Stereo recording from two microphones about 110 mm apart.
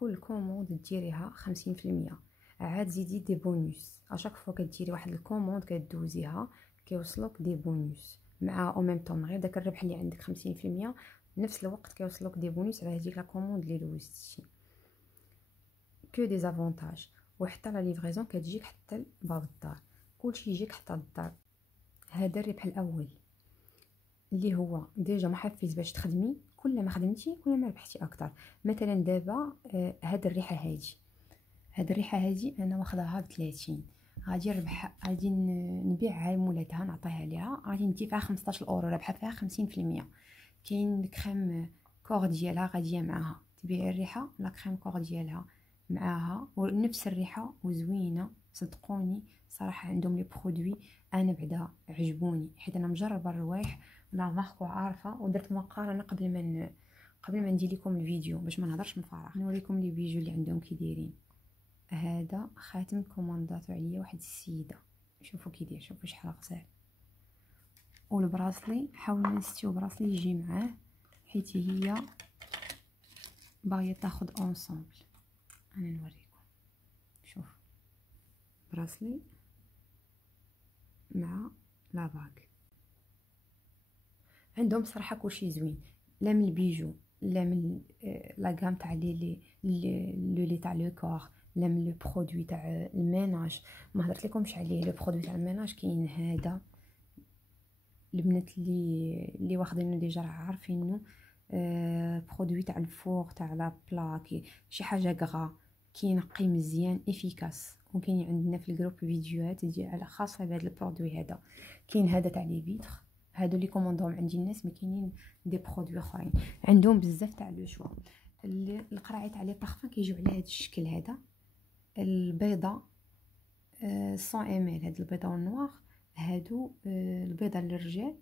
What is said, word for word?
كل كوموند ديريها خمسين في المية، عاد زيدي دي بونوس اشاك فوا كديري واحد الكوموند كدوزيها كيوصلوك دي بونوس مع او ميم طون غير داك الربح اللي عندك خمسين في المية نفس الوقت كيوصلوك دي بونوس على هذيك لا كوموند اللي دوزتي. كو دي زافونتاج. وحتى لا ليفريزون كتجيك حتى لباب الدار، كلشي يجيك حتى للدار. هذا الربح الاول اللي هو ديجا محفز باش تخدمي، كل ما خدمتي كل ما ربحتي اكثر. مثلا دابا آه هاد الريحه هادي هاد الريحه هادي انا واخداها ب ثلاثين، غادي نربح غادي نبيعها لمولاتها نعطيها ليها، غادي ندي فيها خمسطاش اورو رابحه فيها خمسين في المية. كاين الكريم كور ديالها غاديه معاها، تبيعي الريحه لا كريم كور ديالها معاها ونفس الريحه وزوينه. صدقوني صراحه عندهم لي برودوي انا بعدا عجبوني، حيت انا مجربه الروايح لا مارك وعارفه، ودرت مقارنه قبل ما قبل ما ندير لكم الفيديو باش ما نهضرش من فراغ. نوريكم لي بيجو اللي عندهم كي دايرين. هذا خاتم كومونداتو عليا واحد السيده، شوفوا كي داير، شوفوا شحال غزال. والبراسلي حاولنا نستيو براسلي يجي معاه حيت هي باغيه تاخذ اونصومبل. انا نوريكم، شوف براسلي مع لا باك. عندهم صراحه كلشي زوين، لا من البيجو لا من لا غام تاع لي لي لي تاع لو كور، لا من لو برودوي تاع الميناج. ما هضرت لكمش عليه لو برودوي تاع الميناج. كاين هذا البنات اللي اللي واخدينه ديجا راه عارفينه، آه برودوي تاع الفور تاع لا بلاك، شي حاجه غرا كينقي مزيان افيكاس. وكاين عندنا في الجروب فيديوهات ديال خاصه بهذا البرودوي هذا. كاين هذا تاع لي فيتر، هادو اللي كوموندهم عندي الناس، ما كاينين دي برودوي اخرين عندهم بزاف تاع لو شوا. القراعي تاع لي بارفان كيجيو على هذا الشكل هذا، البيضه مية ام ال، هاد البيضه والنوار. هادو البيضه للرجال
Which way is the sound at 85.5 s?
15° right (ahead or behind).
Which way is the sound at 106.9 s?
Centre (ahead or behind).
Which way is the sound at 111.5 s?
20° right (ahead or behind).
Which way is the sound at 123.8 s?
5° left (ahead or behind).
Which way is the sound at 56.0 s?
5° right (ahead or behind).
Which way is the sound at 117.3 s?
20° left (ahead or behind).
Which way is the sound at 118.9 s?
25° left (ahead or behind).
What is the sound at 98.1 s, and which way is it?
Speech, 10° right (ahead or behind).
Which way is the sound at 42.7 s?
Centre (ahead or behind).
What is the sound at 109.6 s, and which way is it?
Speech, 15° right (ahead or behind).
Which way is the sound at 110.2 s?
Centre (ahead or behind).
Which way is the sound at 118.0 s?
5° left (ahead or behind).